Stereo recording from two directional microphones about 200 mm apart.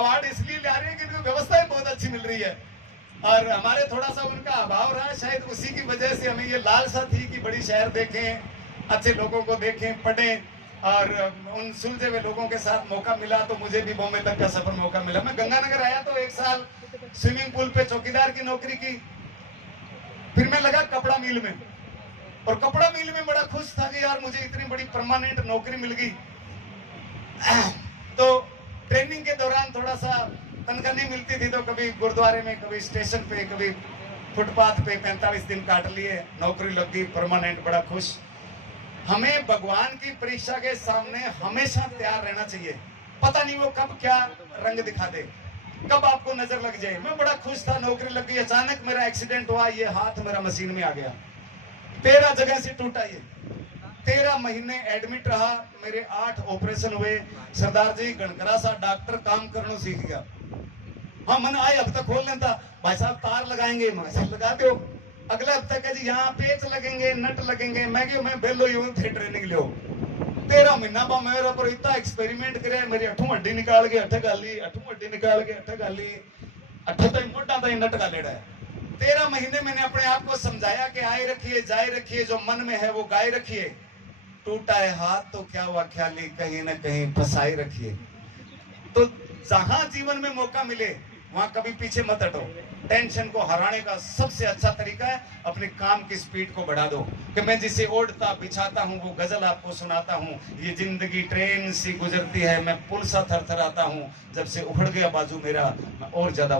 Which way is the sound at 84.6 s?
35° right (ahead or behind).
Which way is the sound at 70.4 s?
35° right (ahead or behind).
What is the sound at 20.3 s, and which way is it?
A man's voice, 35° right (ahead or behind).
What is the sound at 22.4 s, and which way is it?
A man's voice, 35° right (ahead or behind).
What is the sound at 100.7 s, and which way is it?
A man's voice, 40° right (ahead or behind).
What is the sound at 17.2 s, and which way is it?
A man's voice, 35° right (ahead or behind).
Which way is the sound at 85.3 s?
35° right (ahead or behind).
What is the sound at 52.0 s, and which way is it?
A man's voice, 35° right (ahead or behind).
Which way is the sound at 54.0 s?
35° right (ahead or behind).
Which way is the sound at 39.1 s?
35° right (ahead or behind).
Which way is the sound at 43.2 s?
35° right (ahead or behind).